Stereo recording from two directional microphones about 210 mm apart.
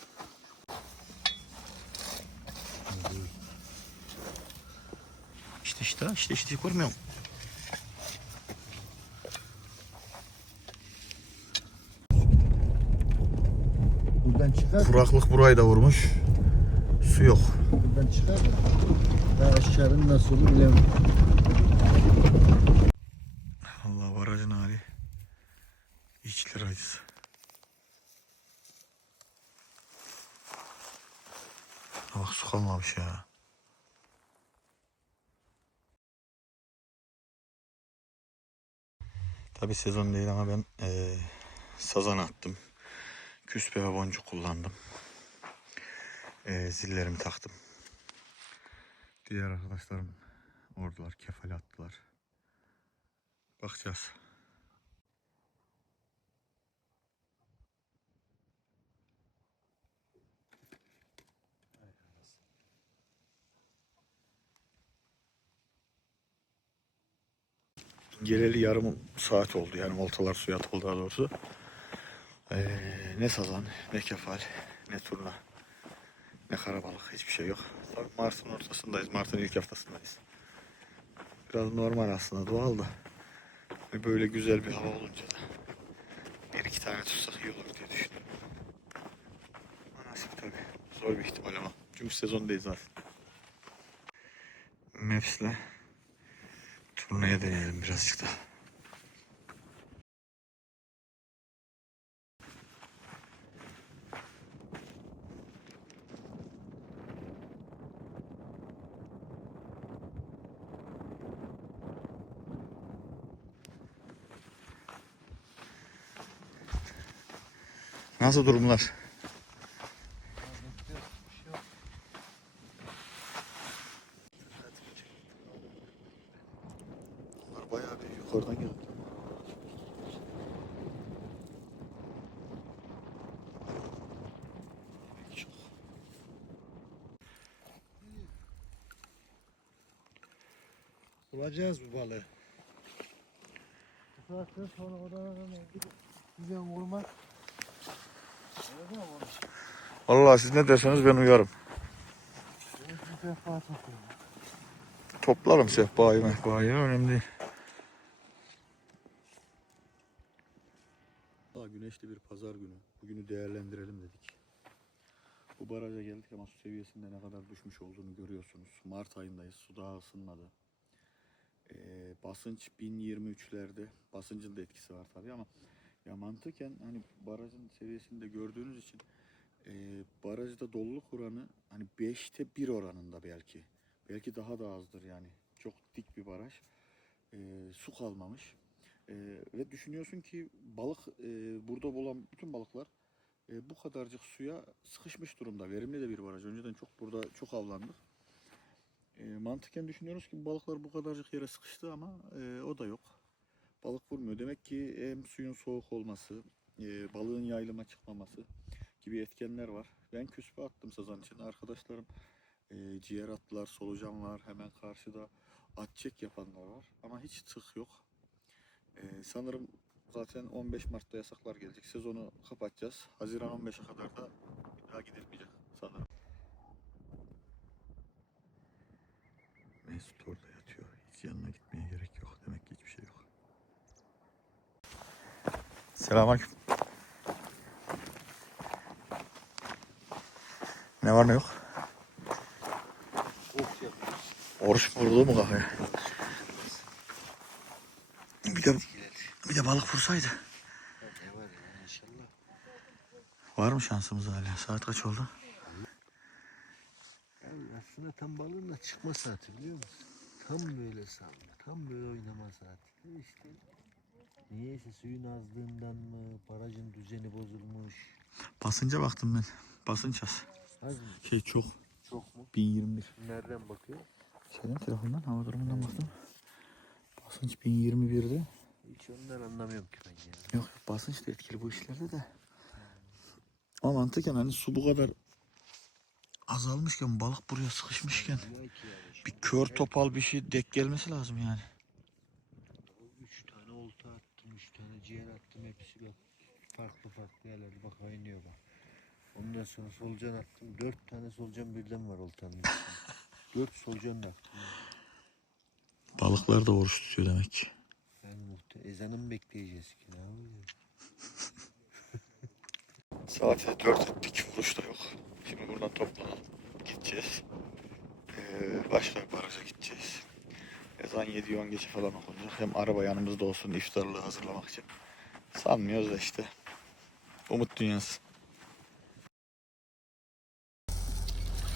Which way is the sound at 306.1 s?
35° left (ahead or behind).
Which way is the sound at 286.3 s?
20° left (ahead or behind).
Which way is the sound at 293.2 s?
25° left (ahead or behind).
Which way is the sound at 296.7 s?
55° left (ahead or behind).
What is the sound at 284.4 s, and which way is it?
Speech, 30° left (ahead or behind).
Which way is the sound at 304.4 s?
30° left (ahead or behind).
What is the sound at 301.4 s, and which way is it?
Speech, 40° left (ahead or behind).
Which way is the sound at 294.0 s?
40° left (ahead or behind).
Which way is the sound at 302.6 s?
20° left (ahead or behind).